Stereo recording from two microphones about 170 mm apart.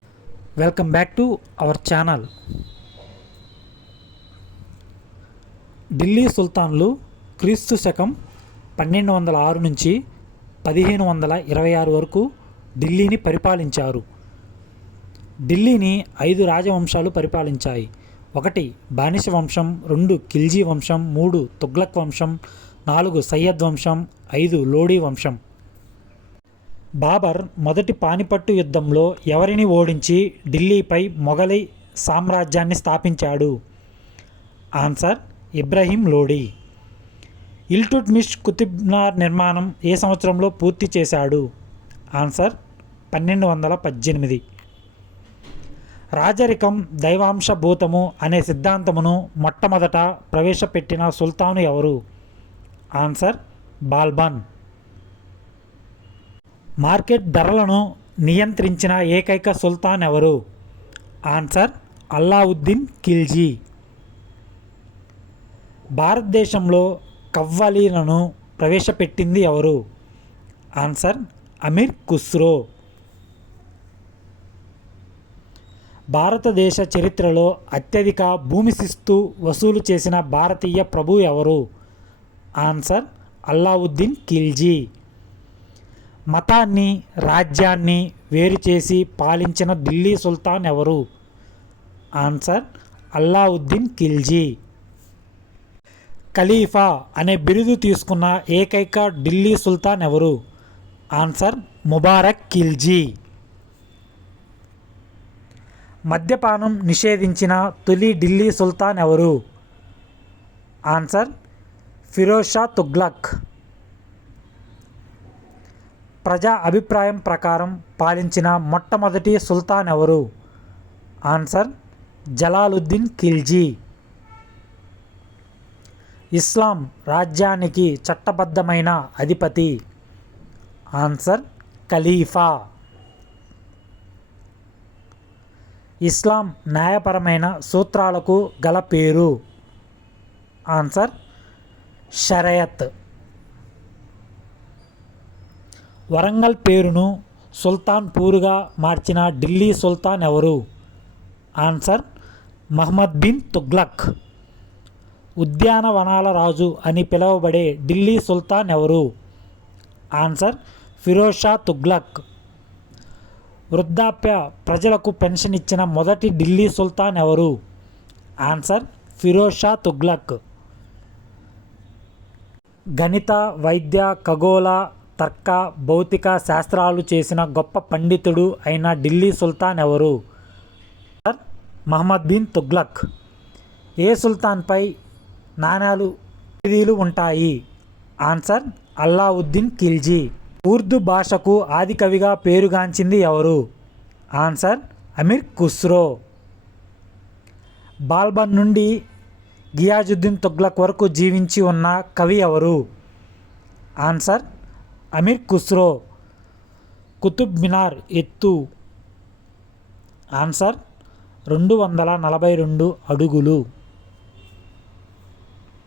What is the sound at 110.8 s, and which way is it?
A woman's voice, 20° left (ahead or behind).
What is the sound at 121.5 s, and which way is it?
Speech, 20° left (ahead or behind).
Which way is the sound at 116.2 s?
25° left (ahead or behind).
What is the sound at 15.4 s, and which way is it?
Speech, 55° left (ahead or behind).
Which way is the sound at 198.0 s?
25° left (ahead or behind).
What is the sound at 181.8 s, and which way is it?
Speech, 25° left (ahead or behind).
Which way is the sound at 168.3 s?
40° left (ahead or behind).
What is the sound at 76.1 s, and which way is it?
Speech, 45° left (ahead or behind).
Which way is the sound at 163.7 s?
45° left (ahead or behind).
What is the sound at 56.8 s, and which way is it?
Speech, 50° left (ahead or behind).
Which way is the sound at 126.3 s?
25° left (ahead or behind).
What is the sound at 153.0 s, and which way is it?
Speech, 45° left (ahead or behind).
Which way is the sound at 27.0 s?
45° left (ahead or behind).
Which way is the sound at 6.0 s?
55° left (ahead or behind).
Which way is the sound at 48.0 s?
40° left (ahead or behind).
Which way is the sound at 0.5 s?
60° left (ahead or behind).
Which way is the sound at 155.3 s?
40° left (ahead or behind).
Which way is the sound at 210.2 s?
40° left (ahead or behind).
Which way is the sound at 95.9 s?
45° left (ahead or behind).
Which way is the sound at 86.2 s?
50° left (ahead or behind).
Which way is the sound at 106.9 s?
15° left (ahead or behind).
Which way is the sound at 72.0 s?
45° left (ahead or behind).